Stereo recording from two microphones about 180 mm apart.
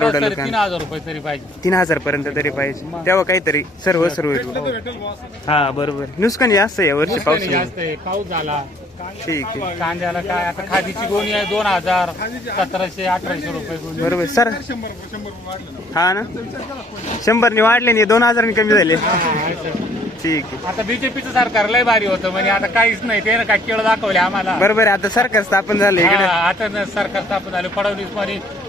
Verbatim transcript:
तीन हजार रुपये तरी पाहिजे, तीन हजार पर्यंत तरी पाहिजे, तेव्हा काहीतरी सर्व सर्व हा बरोबर. नुकसान जास्त या वर्षी पाऊस पाऊस झाला. ठीक आहे. कांद्याला काय आता खादीची गोणी आहे दोन हजार सतराशे अठराशे रुपये गोणी. बरोबर सर. हा ना शंभरने वाढले नाही दोन हजारांनी कमी झाले. ठीक आहे. आता बीजेपीचं सरकार लय भारी होतं म्हणजे आता काहीच नाही ते ना काय केळं दाखवले आम्हाला. बरोबर आहे. आता सरकार स्थापन झालं इकडे. आता सरकार स्थापन झालं फडणवीस मध्ये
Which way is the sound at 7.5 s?
50° right (ahead or behind).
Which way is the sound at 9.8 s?
Centre (ahead or behind).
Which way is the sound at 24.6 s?
15° left (ahead or behind).